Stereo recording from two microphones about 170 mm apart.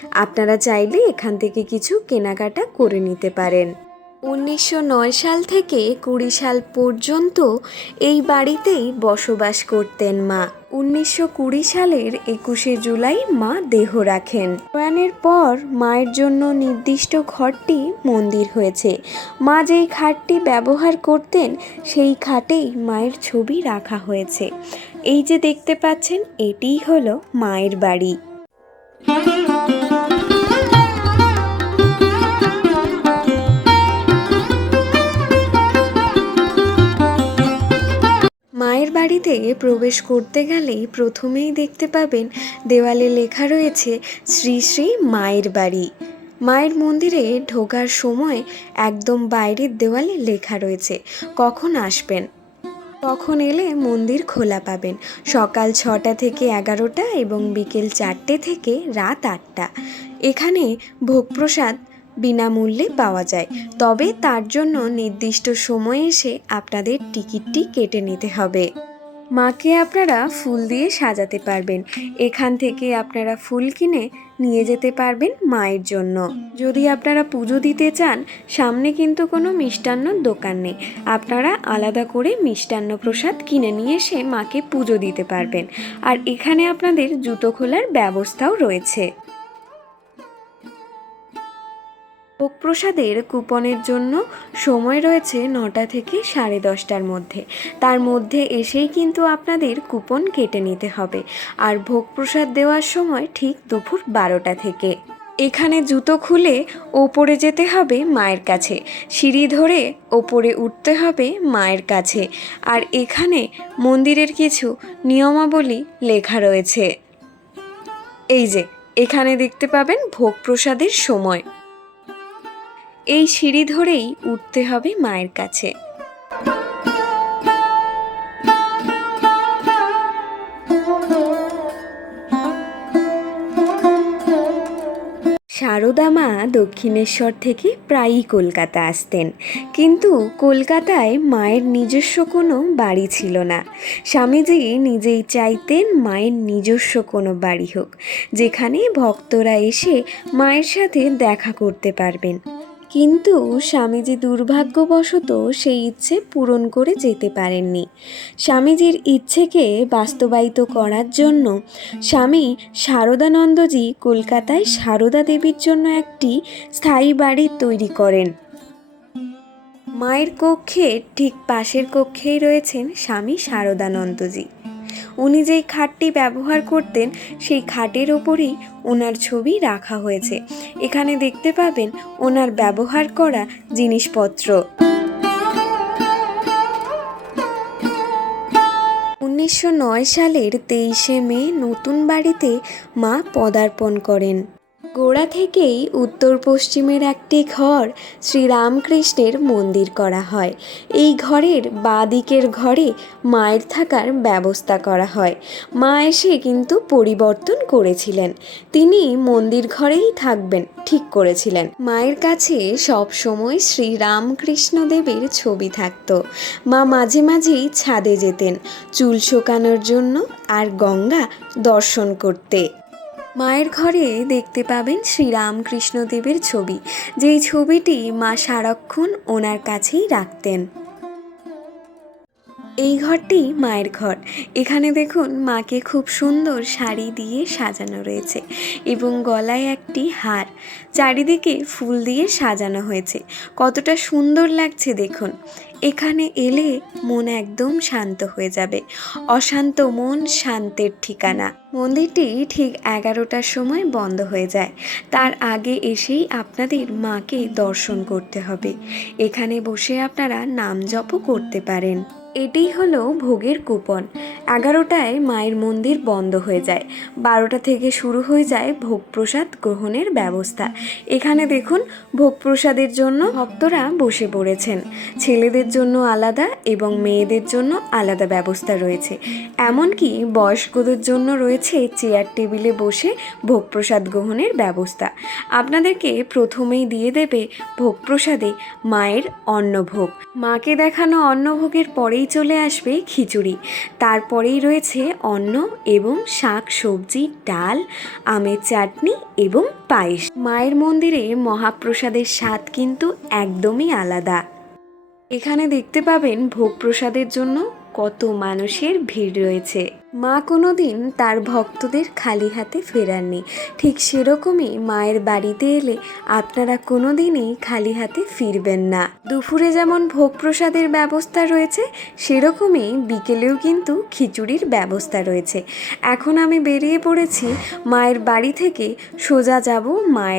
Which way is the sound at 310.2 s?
25° left (ahead or behind).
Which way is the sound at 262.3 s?
25° left (ahead or behind).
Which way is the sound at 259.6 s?
10° left (ahead or behind).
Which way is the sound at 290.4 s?
20° left (ahead or behind).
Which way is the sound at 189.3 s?
20° left (ahead or behind).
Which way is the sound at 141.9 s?
30° left (ahead or behind).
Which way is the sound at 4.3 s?
25° left (ahead or behind).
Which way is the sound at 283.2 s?
15° left (ahead or behind).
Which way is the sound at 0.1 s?
15° left (ahead or behind).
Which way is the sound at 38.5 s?
20° left (ahead or behind).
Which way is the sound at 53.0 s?
20° left (ahead or behind).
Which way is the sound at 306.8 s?
10° left (ahead or behind).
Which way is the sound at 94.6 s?
15° left (ahead or behind).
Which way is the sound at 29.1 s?
Centre (ahead or behind).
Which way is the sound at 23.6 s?
10° left (ahead or behind).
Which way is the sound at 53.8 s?
Centre (ahead or behind).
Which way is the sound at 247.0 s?
5° left (ahead or behind).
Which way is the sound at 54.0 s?
15° left (ahead or behind).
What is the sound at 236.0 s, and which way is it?
A woman's voice, 15° left (ahead or behind).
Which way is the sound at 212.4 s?
20° left (ahead or behind).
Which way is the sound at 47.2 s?
15° left (ahead or behind).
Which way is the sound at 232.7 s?
20° left (ahead or behind).